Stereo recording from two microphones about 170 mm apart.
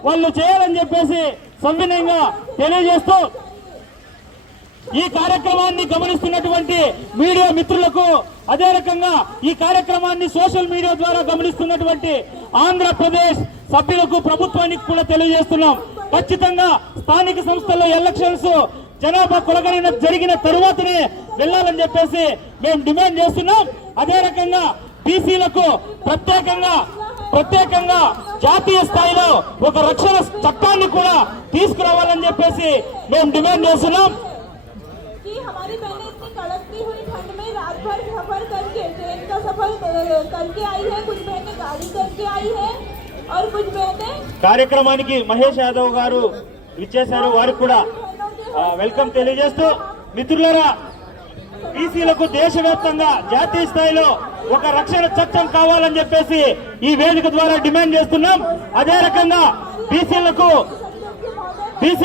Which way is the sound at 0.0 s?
35° left (ahead or behind).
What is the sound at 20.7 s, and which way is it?
A man's voice, 40° left (ahead or behind).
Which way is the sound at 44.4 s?
45° left (ahead or behind).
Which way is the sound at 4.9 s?
40° left (ahead or behind).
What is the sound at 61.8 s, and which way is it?
Speech, 45° left (ahead or behind).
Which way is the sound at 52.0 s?
45° left (ahead or behind).